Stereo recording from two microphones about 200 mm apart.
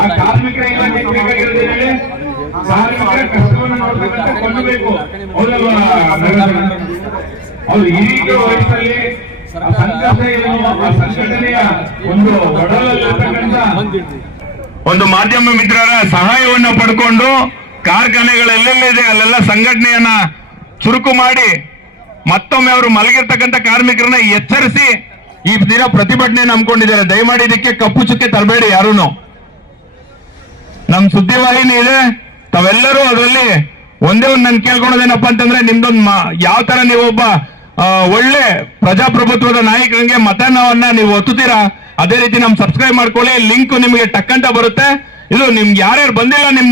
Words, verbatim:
ಕಾರ್ಮಿಕ ಇಲಾಖೆ ಬೇಕಾಗಿರೋದೇನೆ ಕಾರ್ಮಿಕರ ಕಷ್ಟವನ್ನು ನೋಡ್ಬೇಕಂತ ಕೊಂಡಬೇಕು. ಹೌದಲ್ವಾ? ಅವ್ರು ಈಗಿನ ವಯಸ್ಸಲ್ಲಿ ಸಂಘರ್ಷ ಏನು, ಆ ಸಂಘಟನೆಯ ಒಂದು ಒಡಲಲ್ಲಿರ್ತಕ್ಕಂಥ ಒಂದು ಮಾಧ್ಯಮ ಮಿತ್ರರ ಸಹಾಯವನ್ನ ಪಡ್ಕೊಂಡು ಕಾರ್ಖಾನೆಗಳೆಲ್ಲೆಲ್ಲಿದೆ ಅಲ್ಲೆಲ್ಲ ಸಂಘಟನೆಯನ್ನ ಚುರುಕು ಮಾಡಿ ಮತ್ತೊಮ್ಮೆ ಅವರು ಮಲಗಿರ್ತಕ್ಕಂಥ ಕಾರ್ಮಿಕರನ್ನ ಎಚ್ಚರಿಸಿ ಈ ದಿನ ಪ್ರತಿಭಟನೆ ನಂಬ್ಕೊಂಡಿದ್ದಾರೆ. ದಯಮಾಡಿ ಇದಕ್ಕೆ ಕಪ್ಪು ಚುಕ್ಕೆ ತರಬೇಡಿ ಯಾರೂನು. ನಮ್ ಸುದ್ದಿವಾಹಿನಿ ಇದೆ, ತಾವೆಲ್ಲರೂ ಅದರಲ್ಲಿ ಒಂದೇ ಒಂದು ನನ್ ಕೇಳ್ಕೊಳ್ಳೋದೇನಪ್ಪ ಅಂತಂದ್ರೆ, ನಿಮ್ದೊಂದು ಯಾವ ತರ ನೀವೊಬ್ಬ ಒಳ್ಳೆ ಪ್ರಜಾಪ್ರಭುತ್ವದ ನಾಯಕರಿಗೆ ಮತವನ್ನ ನೀವು ಒತ್ತುತ್ತೀರಾ, ಅದೇ ರೀತಿ ನಮ್ ಸಬ್ಸ್ಕ್ರೈಬ್ ಮಾಡ್ಕೊಳ್ಳಿ. ಲಿಂಕ್ ನಿಮಗೆ ಟಕ್ ಅಂತ ಬರುತ್ತೆ. ಇದು ನಿಮ್ಗೆ ಯಾರ್ಯಾರು ಬಂದಿಲ್ಲ ನಿಮ್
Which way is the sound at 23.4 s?
15° left (ahead or behind).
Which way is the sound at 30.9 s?
15° left (ahead or behind).